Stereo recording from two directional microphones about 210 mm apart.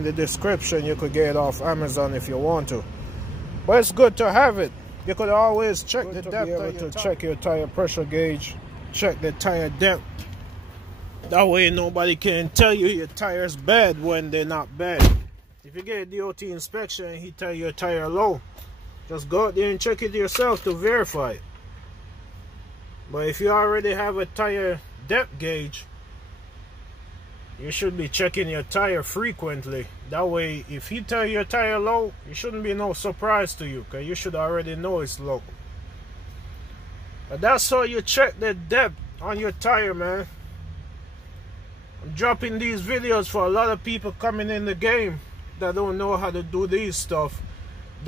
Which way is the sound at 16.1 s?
10° right (ahead or behind).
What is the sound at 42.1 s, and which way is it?
Speech, 5° left (ahead or behind).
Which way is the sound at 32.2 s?
5° left (ahead or behind).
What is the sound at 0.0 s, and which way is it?
Speech, 10° right (ahead or behind).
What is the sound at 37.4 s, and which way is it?
Speech, centre (ahead or behind).